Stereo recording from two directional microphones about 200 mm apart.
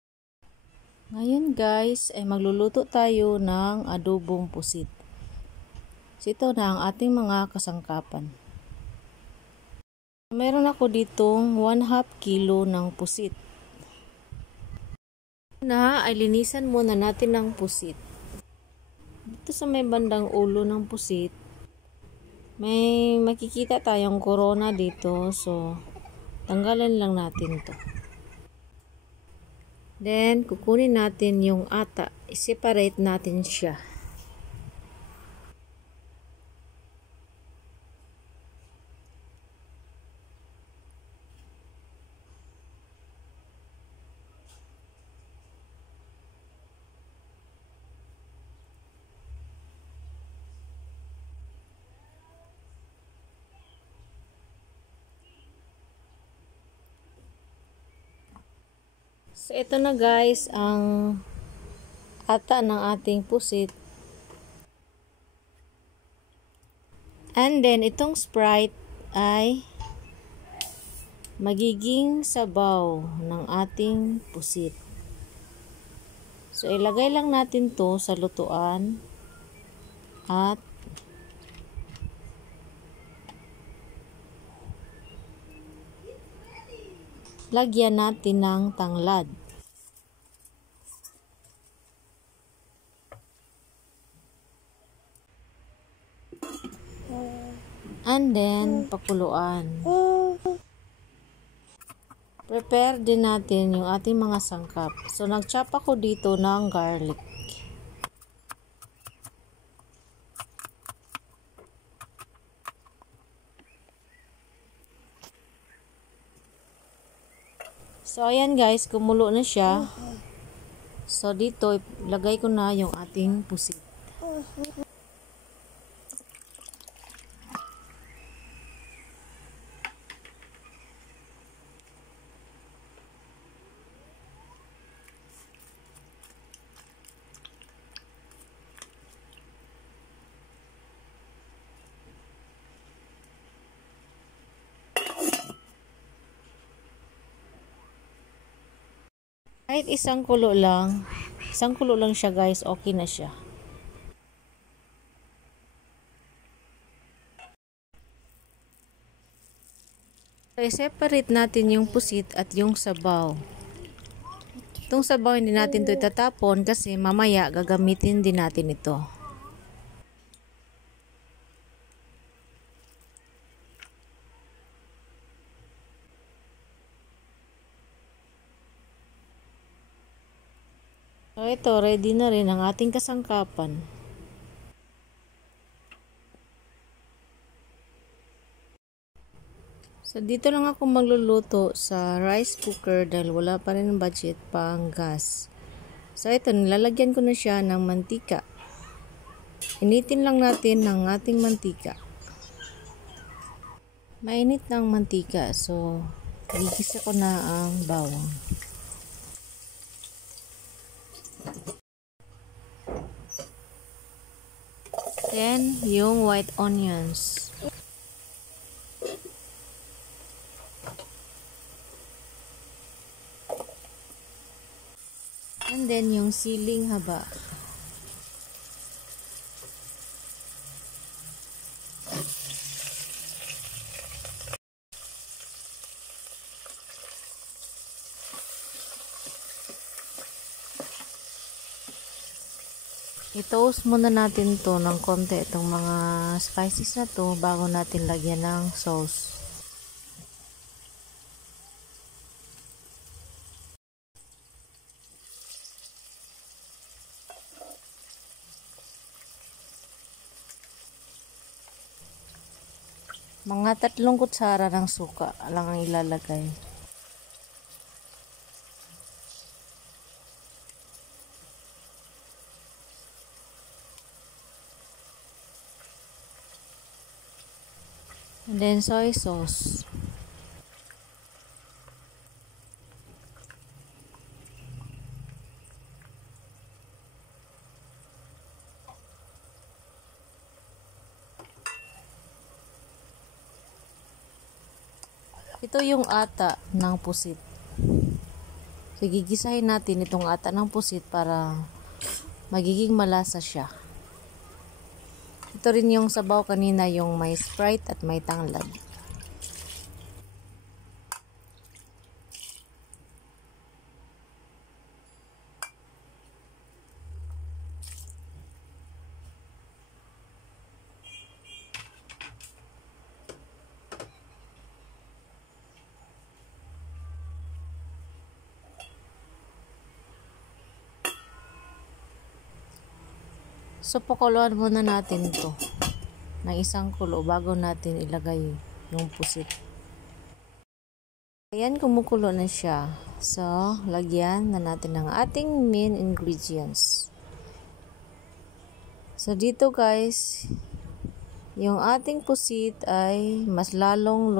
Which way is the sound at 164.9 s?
50° left (ahead or behind).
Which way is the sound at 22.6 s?
30° left (ahead or behind).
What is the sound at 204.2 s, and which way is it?
Speech, 45° left (ahead or behind).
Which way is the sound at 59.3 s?
25° left (ahead or behind).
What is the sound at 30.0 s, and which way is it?
Speech, 40° left (ahead or behind).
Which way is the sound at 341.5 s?
45° left (ahead or behind).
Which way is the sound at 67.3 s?
40° left (ahead or behind).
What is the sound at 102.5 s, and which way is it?
Speech, 30° left (ahead or behind).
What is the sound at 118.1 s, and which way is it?
Speech, 30° left (ahead or behind).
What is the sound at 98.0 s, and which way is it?
Speech, 20° left (ahead or behind).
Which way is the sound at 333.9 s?
45° left (ahead or behind).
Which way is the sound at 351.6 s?
45° left (ahead or behind).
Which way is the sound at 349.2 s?
40° left (ahead or behind).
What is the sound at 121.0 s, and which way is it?
Speech, 25° left (ahead or behind).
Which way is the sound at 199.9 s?
45° left (ahead or behind).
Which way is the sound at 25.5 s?
20° left (ahead or behind).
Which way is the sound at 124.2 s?
45° left (ahead or behind).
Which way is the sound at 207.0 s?
45° left (ahead or behind).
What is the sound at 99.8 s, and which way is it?
Child singing, 40° left (ahead or behind).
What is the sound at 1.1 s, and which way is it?
Speech, 20° left (ahead or behind).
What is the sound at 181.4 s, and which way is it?
A woman's voice, 30° left (ahead or behind).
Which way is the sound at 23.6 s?
30° left (ahead or behind).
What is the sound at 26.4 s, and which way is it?
Speech, 30° left (ahead or behind).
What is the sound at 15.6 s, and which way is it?
Speech, 45° left (ahead or behind).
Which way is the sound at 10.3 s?
30° left (ahead or behind).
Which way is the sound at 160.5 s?
50° left (ahead or behind).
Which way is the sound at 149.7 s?
40° left (ahead or behind).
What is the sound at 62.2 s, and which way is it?
Speech, 20° left (ahead or behind).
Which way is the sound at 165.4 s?
50° left (ahead or behind).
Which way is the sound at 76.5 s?
35° left (ahead or behind).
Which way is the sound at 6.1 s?
25° left (ahead or behind).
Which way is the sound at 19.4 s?
30° left (ahead or behind).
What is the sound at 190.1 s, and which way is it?
Speech, 45° left (ahead or behind).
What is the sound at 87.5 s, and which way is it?
Speech, 30° left (ahead or behind).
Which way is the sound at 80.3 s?
35° left (ahead or behind).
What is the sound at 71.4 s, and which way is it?
Speech, 40° left (ahead or behind).